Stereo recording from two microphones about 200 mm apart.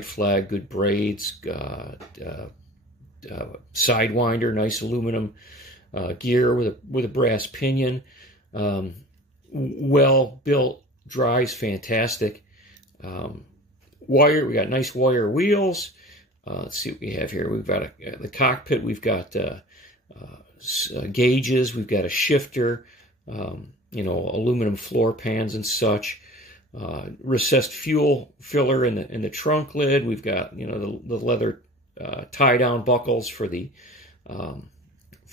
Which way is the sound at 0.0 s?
45° left (ahead or behind).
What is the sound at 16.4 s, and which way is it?
Speech, 45° left (ahead or behind).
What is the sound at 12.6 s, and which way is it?
Typing, 45° left (ahead or behind).